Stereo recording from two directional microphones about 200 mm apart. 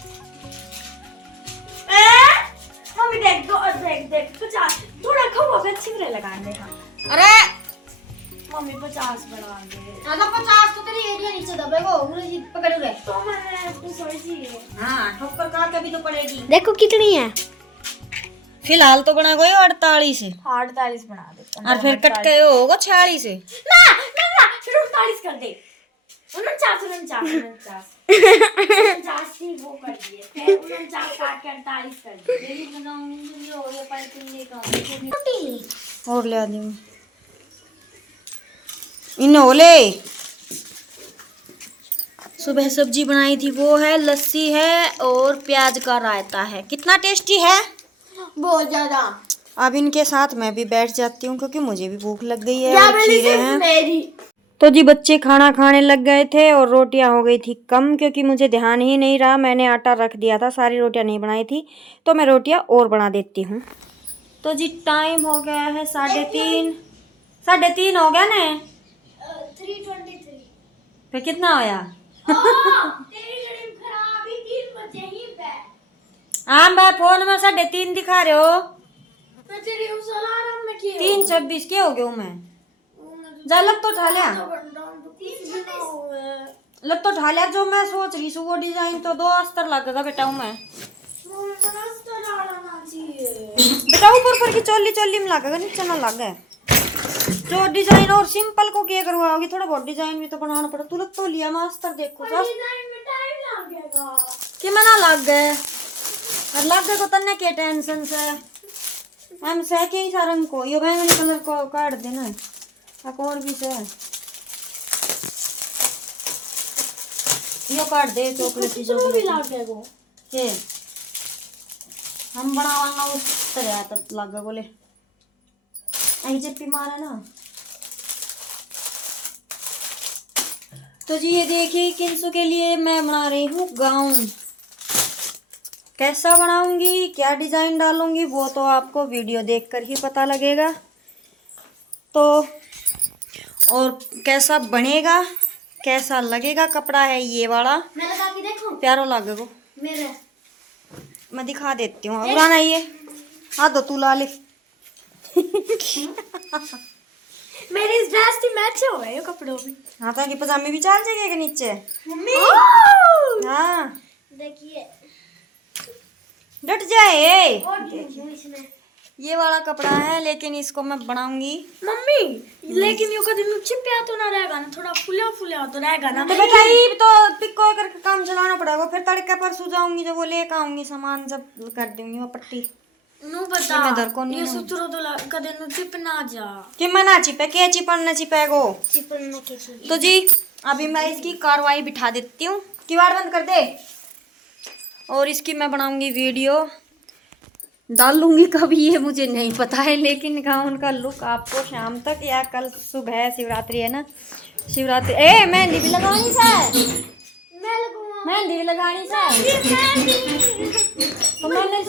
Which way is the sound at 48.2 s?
25° right (ahead or behind).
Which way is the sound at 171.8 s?
25° left (ahead or behind).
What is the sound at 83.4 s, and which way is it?
Speech, 15° left (ahead or behind).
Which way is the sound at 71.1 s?
10° left (ahead or behind).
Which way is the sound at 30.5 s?
15° right (ahead or behind).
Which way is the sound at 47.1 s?
Centre (ahead or behind).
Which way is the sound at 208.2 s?
10° left (ahead or behind).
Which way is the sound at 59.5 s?
Centre (ahead or behind).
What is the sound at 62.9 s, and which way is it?
A woman's voice, centre (ahead or behind).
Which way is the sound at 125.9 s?
5° right (ahead or behind).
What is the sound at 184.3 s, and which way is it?
A woman's voice, 30° left (ahead or behind).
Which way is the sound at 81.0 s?
15° left (ahead or behind).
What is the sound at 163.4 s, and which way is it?
A woman's voice, 10° right (ahead or behind).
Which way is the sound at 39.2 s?
5° right (ahead or behind).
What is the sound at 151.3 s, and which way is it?
A woman's voice, 5° right (ahead or behind).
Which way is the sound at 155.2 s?
10° left (ahead or behind).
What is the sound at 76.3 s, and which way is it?
Speech, 10° left (ahead or behind).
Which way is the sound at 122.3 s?
10° left (ahead or behind).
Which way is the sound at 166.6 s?
5° right (ahead or behind).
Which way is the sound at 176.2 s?
10° right (ahead or behind).